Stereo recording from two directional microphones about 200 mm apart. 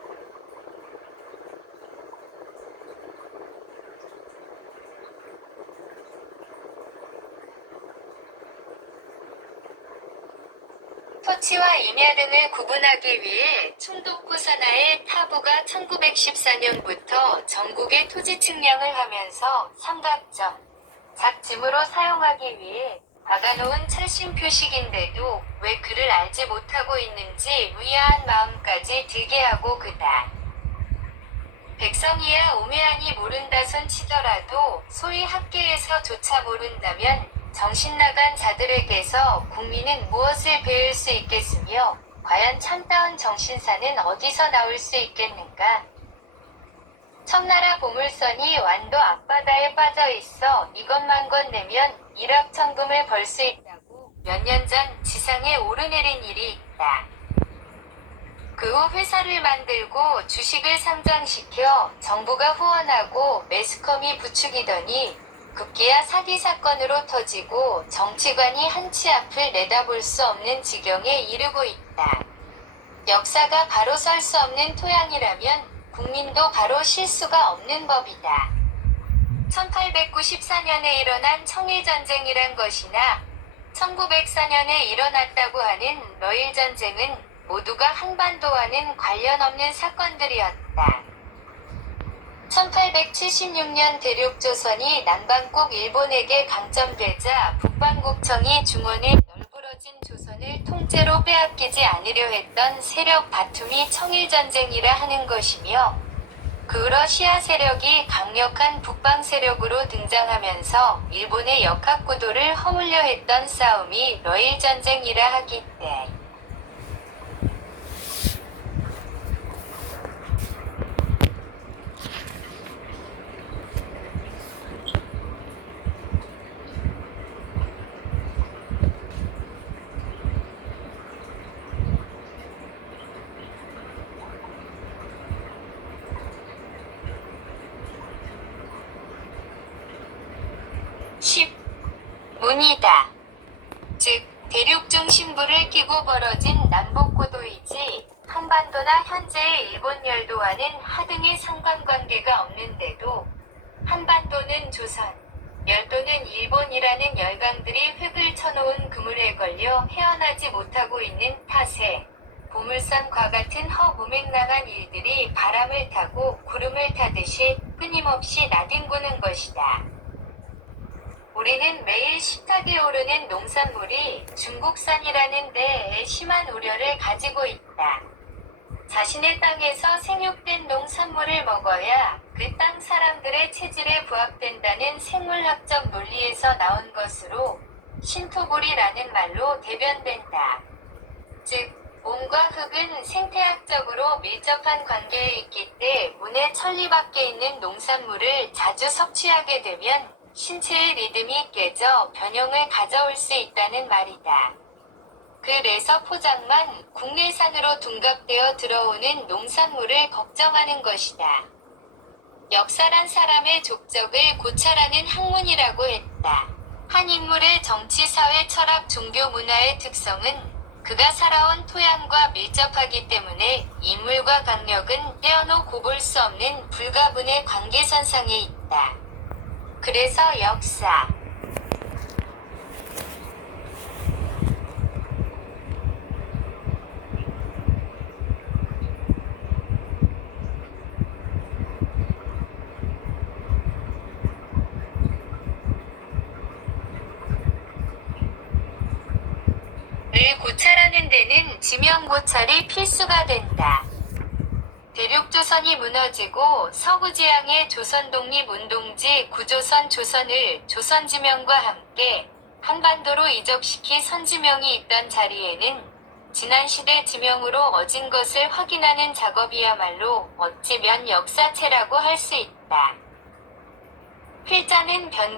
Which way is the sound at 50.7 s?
15° left (ahead or behind).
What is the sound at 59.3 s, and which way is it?
A woman's voice, 50° left (ahead or behind).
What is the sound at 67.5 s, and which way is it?
A woman's voice, 20° left (ahead or behind).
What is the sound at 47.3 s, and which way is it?
A woman's voice, 40° left (ahead or behind).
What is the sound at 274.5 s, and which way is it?
A woman's voice, 30° left (ahead or behind).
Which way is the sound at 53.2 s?
35° left (ahead or behind).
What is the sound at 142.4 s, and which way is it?
A woman's voice, 20° right (ahead or behind).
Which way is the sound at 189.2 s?
25° left (ahead or behind).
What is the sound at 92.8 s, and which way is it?
Speech, 50° left (ahead or behind).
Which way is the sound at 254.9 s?
25° left (ahead or behind).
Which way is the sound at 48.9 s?
20° left (ahead or behind).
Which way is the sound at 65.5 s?
40° left (ahead or behind).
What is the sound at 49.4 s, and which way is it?
A woman's voice, 35° left (ahead or behind).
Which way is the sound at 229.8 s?
35° left (ahead or behind).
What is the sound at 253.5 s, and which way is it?
Speech, centre (ahead or behind).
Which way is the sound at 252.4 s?
5° right (ahead or behind).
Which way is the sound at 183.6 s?
35° left (ahead or behind).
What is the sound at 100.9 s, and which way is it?
A woman's voice, 25° right (ahead or behind).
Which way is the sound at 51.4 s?
35° left (ahead or behind).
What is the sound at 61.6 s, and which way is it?
A woman's voice, 20° left (ahead or behind).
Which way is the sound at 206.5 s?
35° left (ahead or behind).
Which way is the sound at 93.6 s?
25° left (ahead or behind).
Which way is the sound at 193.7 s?
20° left (ahead or behind).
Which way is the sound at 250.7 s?
35° right (ahead or behind).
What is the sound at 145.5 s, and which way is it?
A woman's voice, 45° right (ahead or behind).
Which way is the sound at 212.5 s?
40° left (ahead or behind).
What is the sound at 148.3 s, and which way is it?
A woman's voice, 10° right (ahead or behind).